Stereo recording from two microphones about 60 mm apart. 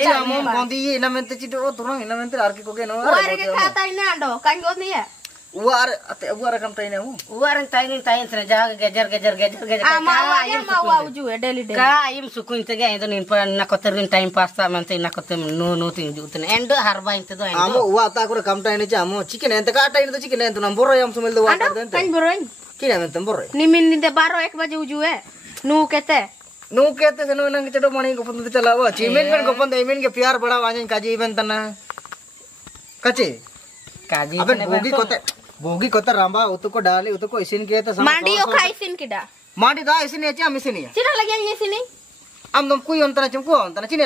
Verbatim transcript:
Ila mau ganti ina mente cido turang ina mente arki koge no. Uar ke kata ina ando kan got ni ya. Uar ate uar kam tai na mu. Uar tai ni tai tre jaga gejar gejar gejar gejar. Ama ya mau auju daily daily. Ka im sukun te ga idon in pa na koterin time pass ta mente na kotem no no tin jutne end harba inte do. Amo uar ta kore kam tai ni cha amo chicken ente ka tai ni to chicken ente nam borro yam sumel do uar ta ente. Kan borro. Kina mente borro. Ni min ni te baro ek baje uju e. Nu kete. Nu kete se no nang cedo mani ko pun chala wa chimen men ko pun imen ke pyar bada wajan kaji event tana kache kaji aben bogi kote bogi kote ramba utu ko dali utu ko isin ke ta sama mandi o khai isin kida mandi da isin echa am isin ya cira lagi ang isin am dom kui ontana chum ko ontana chine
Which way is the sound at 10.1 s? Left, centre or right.
Left.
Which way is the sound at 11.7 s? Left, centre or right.
Centre.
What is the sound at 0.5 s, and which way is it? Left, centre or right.
Speech, centre.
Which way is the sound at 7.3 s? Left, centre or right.
Left.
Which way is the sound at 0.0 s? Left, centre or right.
Centre.